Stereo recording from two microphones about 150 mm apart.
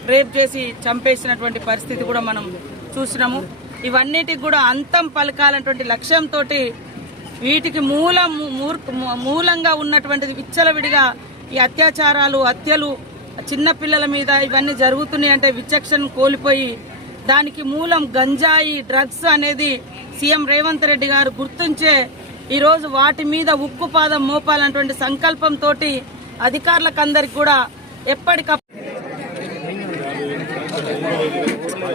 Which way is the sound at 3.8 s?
40° right (ahead or behind).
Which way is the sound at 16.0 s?
25° right (ahead or behind).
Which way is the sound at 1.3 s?
35° right (ahead or behind).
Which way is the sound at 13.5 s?
25° right (ahead or behind).